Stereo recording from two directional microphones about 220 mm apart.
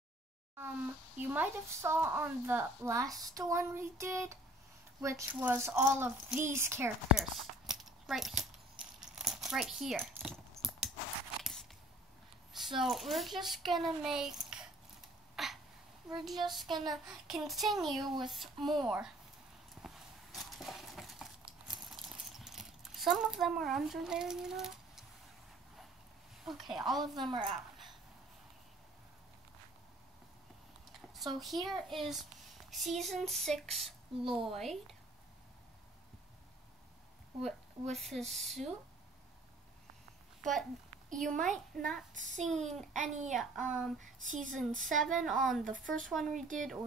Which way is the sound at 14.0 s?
Centre (ahead or behind).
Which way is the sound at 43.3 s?
Centre (ahead or behind).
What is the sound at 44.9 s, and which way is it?
A woman's voice, centre (ahead or behind).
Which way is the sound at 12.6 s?
Centre (ahead or behind).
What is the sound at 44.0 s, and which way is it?
Speech, 35° right (ahead or behind).